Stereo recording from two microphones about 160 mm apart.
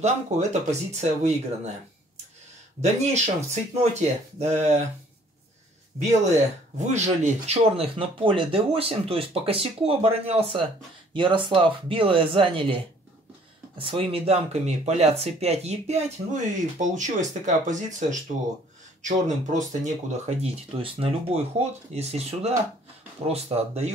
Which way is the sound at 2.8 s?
45° right (ahead or behind).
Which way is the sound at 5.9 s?
45° right (ahead or behind).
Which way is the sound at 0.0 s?
45° right (ahead or behind).